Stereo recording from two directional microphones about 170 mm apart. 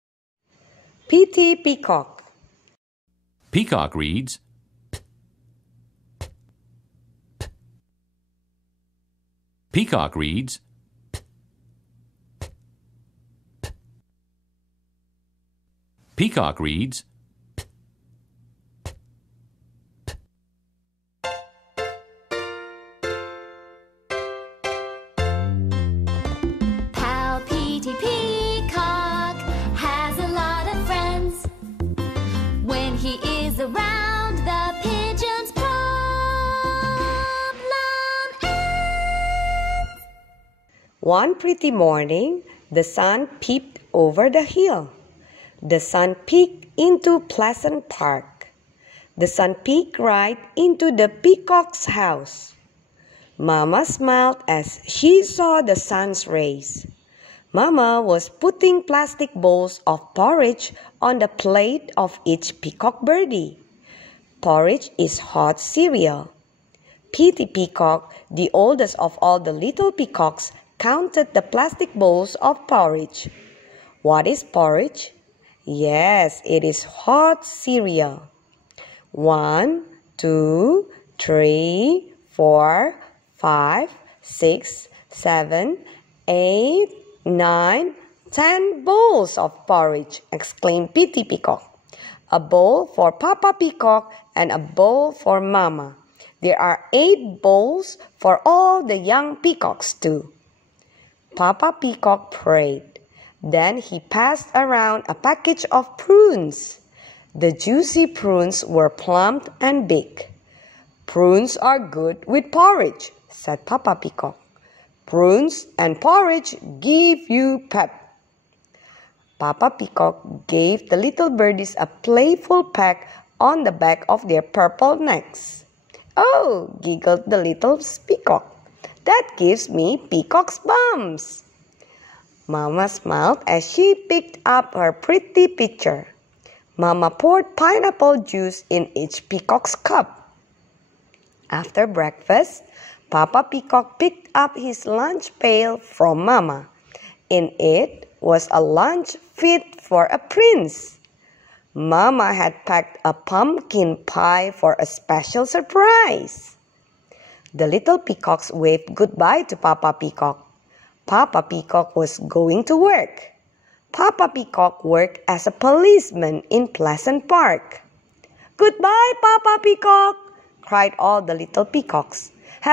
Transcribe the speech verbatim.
P T Peacock. Peacock reads P, P, P. Peacock reads P, P, P. Peacock reads P, P, P. Pal P T Peacock has a lot of friends. When he is around, the pigeon's problem ends. One pretty morning, the sun peeped over the hill. The sun peeked into Pleasant Park. The sun peeked right into the peacock's house. Mama smiled as she saw the sun's rays. Mama was putting plastic bowls of porridge on the plate of each peacock birdie. Porridge is hot cereal. P T Peacock, the oldest of all the little peacocks, counted the plastic bowls of porridge. What is porridge? Yes, it is hot cereal. One, two, three, four, five, six, seven, eight, nine, ten bowls of porridge, exclaimed P T Peacock. A bowl for Papa Peacock and a bowl for Mama. There are eight bowls for all the young peacocks too. Papa Peacock prayed. Then he passed around a package of prunes. The juicy prunes were plump and big. Prunes are good with porridge, said Papa Peacock. Prunes and porridge give you pep. Papa Peacock gave the little birdies a playful peck on the back of their purple necks. Oh, giggled the little peacock. That gives me peacock's bums. Mama smiled as she picked up her pretty pitcher. Mama poured pineapple juice in each peacock's cup. After breakfast, Papa Peacock picked up his lunch pail from Mama. In it was a lunch fit for a prince. Mama had packed a pumpkin pie for a special surprise. The little peacocks waved goodbye to Papa Peacock. Papa Peacock was going to work. Papa Peacock worked as a policeman in Pleasant Park. Goodbye, Papa Peacock, cried all the little peacocks.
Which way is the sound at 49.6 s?
35° left (ahead or behind).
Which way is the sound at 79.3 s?
30° left (ahead or behind).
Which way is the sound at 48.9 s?
35° left (ahead or behind).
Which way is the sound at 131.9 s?
20° left (ahead or behind).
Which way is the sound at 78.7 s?
30° left (ahead or behind).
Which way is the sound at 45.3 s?
35° left (ahead or behind).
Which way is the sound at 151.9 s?
20° left (ahead or behind).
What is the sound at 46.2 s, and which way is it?
A woman's voice, 35° left (ahead or behind).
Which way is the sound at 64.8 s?
30° left (ahead or behind).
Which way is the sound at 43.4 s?
35° left (ahead or behind).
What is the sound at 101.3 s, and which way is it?
A woman's voice, 25° left (ahead or behind).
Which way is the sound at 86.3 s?
30° left (ahead or behind).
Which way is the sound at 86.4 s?
30° left (ahead or behind).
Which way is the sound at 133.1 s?
20° left (ahead or behind).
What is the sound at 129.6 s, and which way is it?
A woman's voice, 20° left (ahead or behind).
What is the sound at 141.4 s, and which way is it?
A woman's voice, 15° left (ahead or behind).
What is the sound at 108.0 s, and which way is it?
A woman's voice, 25° left (ahead or behind).